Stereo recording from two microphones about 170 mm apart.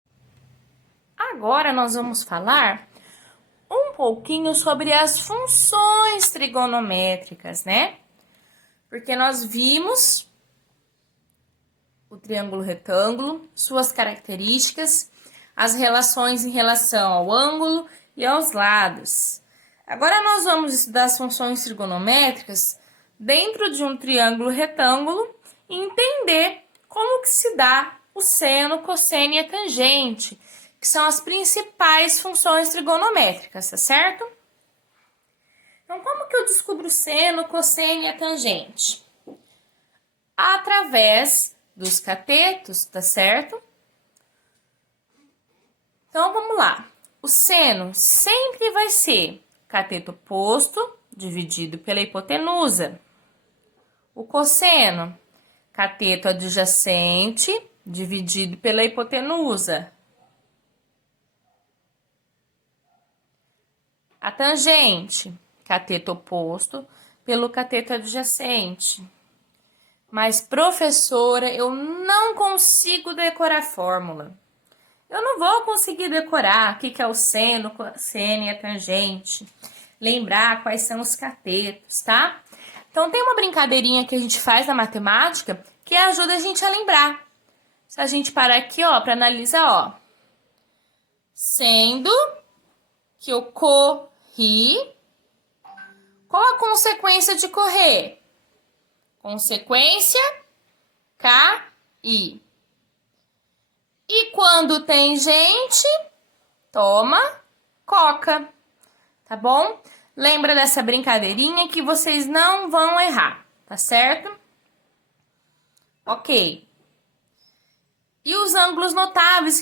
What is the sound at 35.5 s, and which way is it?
Speech, 15° right (ahead or behind).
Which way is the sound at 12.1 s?
15° right (ahead or behind).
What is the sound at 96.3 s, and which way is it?
A woman's voice, 20° right (ahead or behind).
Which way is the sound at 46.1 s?
20° right (ahead or behind).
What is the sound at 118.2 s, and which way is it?
A woman's voice, 15° right (ahead or behind).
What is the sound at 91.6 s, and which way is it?
A woman's voice, 25° right (ahead or behind).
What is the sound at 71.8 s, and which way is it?
A woman's voice, 20° right (ahead or behind).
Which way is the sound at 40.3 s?
15° right (ahead or behind).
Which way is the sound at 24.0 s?
10° right (ahead or behind).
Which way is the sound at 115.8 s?
20° right (ahead or behind).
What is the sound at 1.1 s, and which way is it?
A woman's voice, 5° right (ahead or behind).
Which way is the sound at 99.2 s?
30° right (ahead or behind).